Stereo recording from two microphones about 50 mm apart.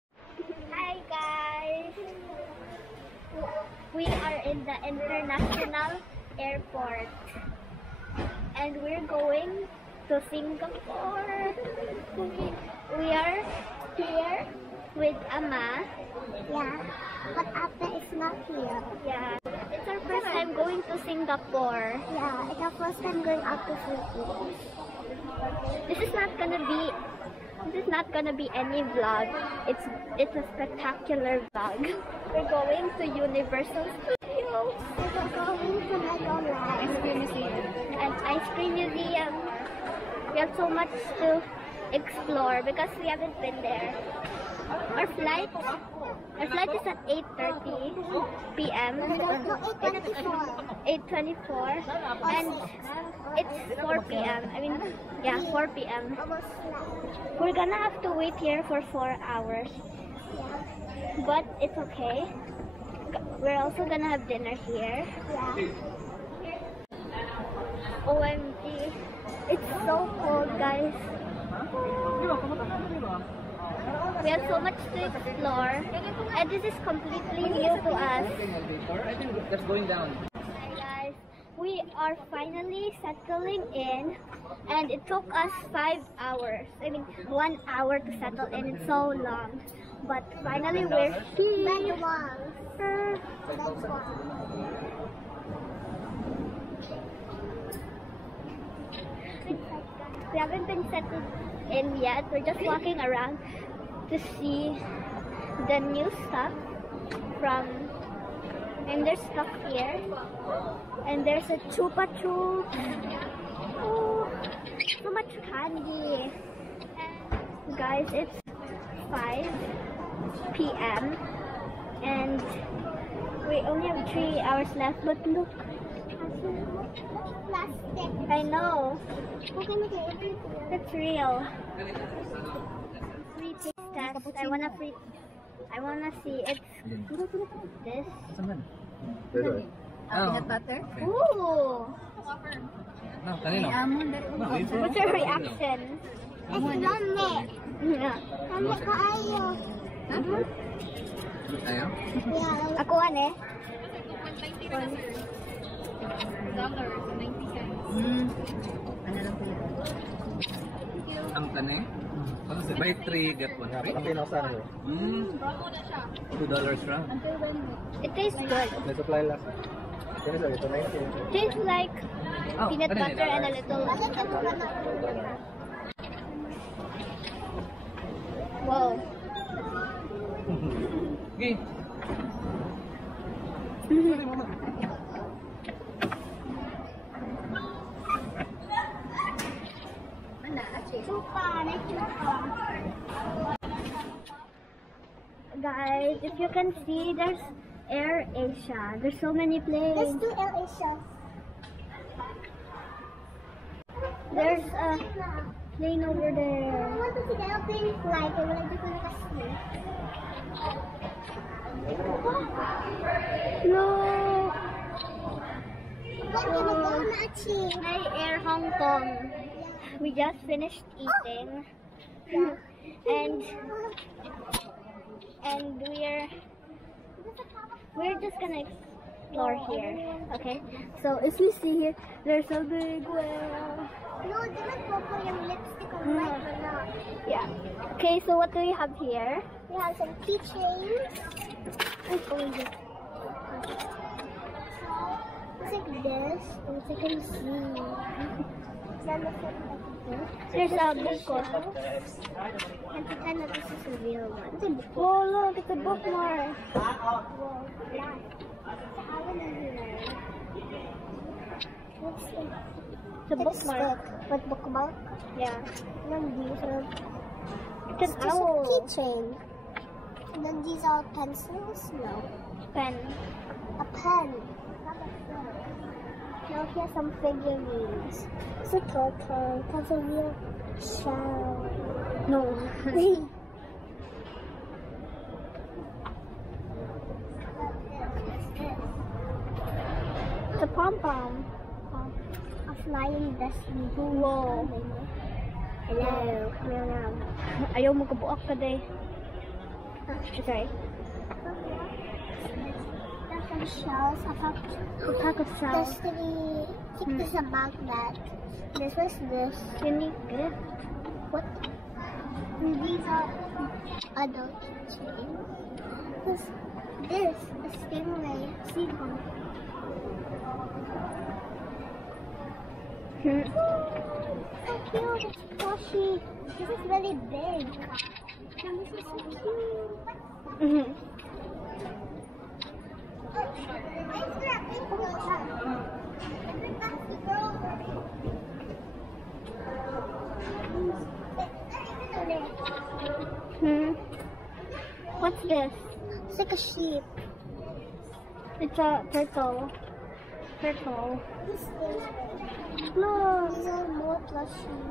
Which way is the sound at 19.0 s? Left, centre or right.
Right.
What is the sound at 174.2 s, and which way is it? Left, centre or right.
Speech, right.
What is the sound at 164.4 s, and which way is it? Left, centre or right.
A man's voice, right.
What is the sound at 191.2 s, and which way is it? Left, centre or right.
Speech, centre.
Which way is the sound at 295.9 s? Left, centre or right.
Right.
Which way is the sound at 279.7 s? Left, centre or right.
Left.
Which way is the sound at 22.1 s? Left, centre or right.
Left.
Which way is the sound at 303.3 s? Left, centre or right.
Centre.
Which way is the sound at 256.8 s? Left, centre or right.
Left.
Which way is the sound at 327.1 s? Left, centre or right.
Right.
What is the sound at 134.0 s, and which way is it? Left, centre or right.
A woman's voice, left.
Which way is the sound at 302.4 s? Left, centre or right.
Centre.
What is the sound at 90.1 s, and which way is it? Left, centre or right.
A woman's voice, left.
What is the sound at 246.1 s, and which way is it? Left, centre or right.
A woman's voice, right.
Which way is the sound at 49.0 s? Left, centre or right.
Left.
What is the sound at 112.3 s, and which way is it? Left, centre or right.
Speech, left.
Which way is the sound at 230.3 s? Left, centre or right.
Left.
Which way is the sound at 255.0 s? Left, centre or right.
Left.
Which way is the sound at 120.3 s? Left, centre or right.
Centre.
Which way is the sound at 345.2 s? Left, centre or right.
Left.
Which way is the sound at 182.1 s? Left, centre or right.
Centre.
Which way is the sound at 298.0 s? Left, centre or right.
Centre.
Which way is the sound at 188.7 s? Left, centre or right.
Left.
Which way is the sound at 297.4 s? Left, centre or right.
Centre.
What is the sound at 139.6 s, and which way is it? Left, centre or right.
A woman's voice, left.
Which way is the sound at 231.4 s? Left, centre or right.
Left.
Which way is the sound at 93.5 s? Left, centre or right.
Left.